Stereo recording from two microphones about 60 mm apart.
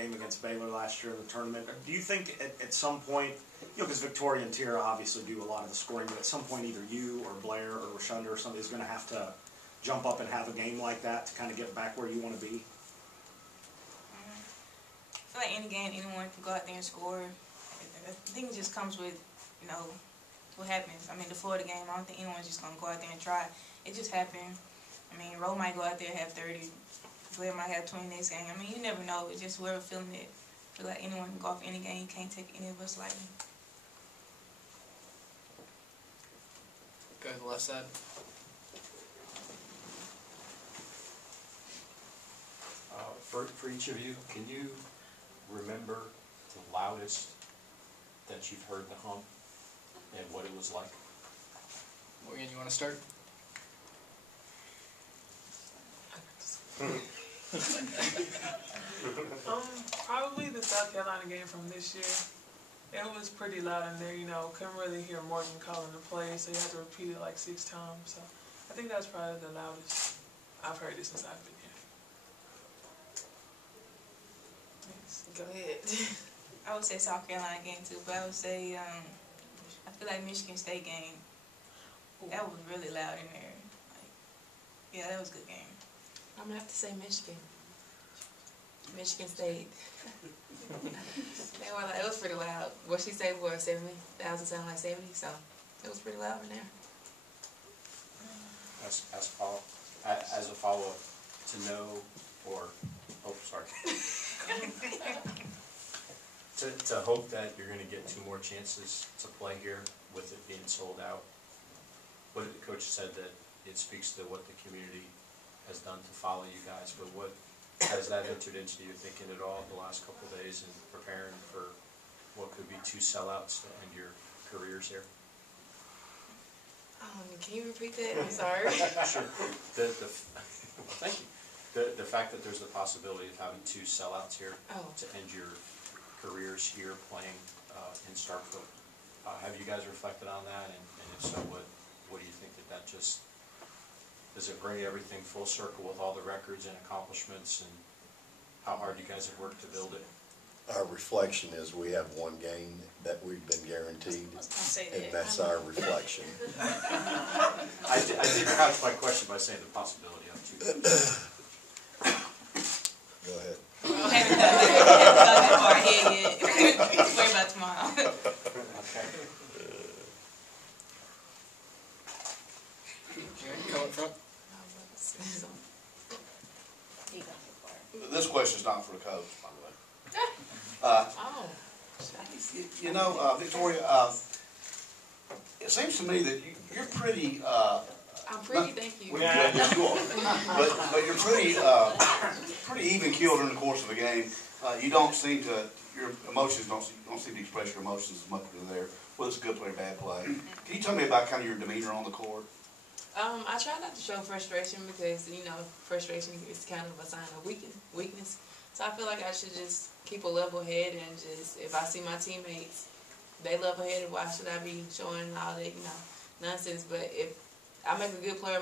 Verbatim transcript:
game against Baylor last year in the tournament. Do you think at, at some point, you know, because Victoria and Tierra obviously do a lot of the scoring, but at some point either you or Blair or Rashunda or somebody is going to have to jump up and have a game like that to kind of get back where you want to be? Mm-hmm. I feel like any game, anyone can go out there and score. I think it just comes with, you know, what happens. I mean, the Florida game, I don't think anyone's just going to go out there and try. It just happened. I mean, Roe might go out there and have thirty. Blair might have twenty next game. I mean, you never know. It's just whoever feeling it. I feel like anyone can go off any game. You can't take any of us lightly. Go to the left side. Uh, for, for each of you, can you remember the loudest that you've heard the hump and what it was like? Morgan, you want to start? um, probably the South Carolina game from this year. It was pretty loud in there, you know, couldn't really hear Morgan calling the play, so you had to repeat it like six times. So I think that's probably the loudest I've heard it since I've been here. Yes. Go ahead. I would say South Carolina game too, but I would say um, I feel like Michigan State game. Ooh. That was really loud in there. Like, yeah, that was a good game. I'm gonna have to say Michigan. Michigan State. They were like, it was pretty loud. What she said was seventy thousand sound like seventy, so it was pretty loud in there. As as follow as a follow up to know or oh sorry. to to hope that you're gonna get two more chances to play here with it being sold out. What the coach said that it speaks to what the community has done to follow you guys, but what has that entered into your thinking at all the last couple of days in preparing for what could be two sellouts to end your careers here? Um, can you repeat that? I'm sorry. Sure. The, the, well, thank you. The, the fact that there's the possibility of having two sellouts here oh. to end your careers here playing uh, in Starkville. Uh, have you guys reflected on that? And, and if so, what, what do you think that that just... Does it bring everything full circle with all the records and accomplishments and how hard you guys have worked to build it? Our reflection is we have one game that we've been guaranteed, and that's our reflection. I, did, I did couch my question by saying the possibility of two. Go ahead. We haven't done that far ahead yet. Just worry about tomorrow. Okay. Come up front. This question is not for the coach, by the way. Uh, oh, you, you know, uh, Victoria, uh, it seems to me that you, you're pretty. Uh, I'm pretty, not, thank you. Well, yeah, yes, you are. But, but you're pretty, uh, pretty even keeled during the course of a game. Uh, you don't seem to. Your emotions don't don't seem to express your emotions as much as they're there. Whether it's a good play or bad play. Can you tell me about kind of your demeanor on the court? Um, I try not to show frustration because, you know, frustration is kind of a sign of weakness. So I feel like I should just keep a level head and just, if I see my teammates, they level headed, why should I be showing all that, you know, nonsense? But if I make a good player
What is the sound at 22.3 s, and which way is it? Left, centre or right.
Speech, centre.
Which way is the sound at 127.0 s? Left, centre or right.
Centre.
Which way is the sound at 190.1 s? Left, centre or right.
Centre.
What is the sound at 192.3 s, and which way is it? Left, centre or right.
Speech, centre.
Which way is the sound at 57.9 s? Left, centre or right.
Centre.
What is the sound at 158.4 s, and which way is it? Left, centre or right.
Speech, right.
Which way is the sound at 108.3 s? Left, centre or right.
Right.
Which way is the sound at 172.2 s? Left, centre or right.
Right.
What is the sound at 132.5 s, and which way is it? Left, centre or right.
Speech, right.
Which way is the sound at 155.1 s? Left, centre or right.
Centre.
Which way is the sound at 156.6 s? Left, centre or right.
Right.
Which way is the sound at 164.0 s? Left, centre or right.
Centre.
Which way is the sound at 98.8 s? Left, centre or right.
Right.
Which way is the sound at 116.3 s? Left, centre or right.
Right.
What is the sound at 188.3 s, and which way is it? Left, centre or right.
Speech, centre.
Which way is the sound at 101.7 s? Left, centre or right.
Centre.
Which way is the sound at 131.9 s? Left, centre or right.
Right.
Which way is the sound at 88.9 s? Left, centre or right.
Centre.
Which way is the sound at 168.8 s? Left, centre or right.
Centre.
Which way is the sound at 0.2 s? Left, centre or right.
Right.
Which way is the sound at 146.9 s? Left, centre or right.
Right.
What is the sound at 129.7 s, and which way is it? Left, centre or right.
Speech, right.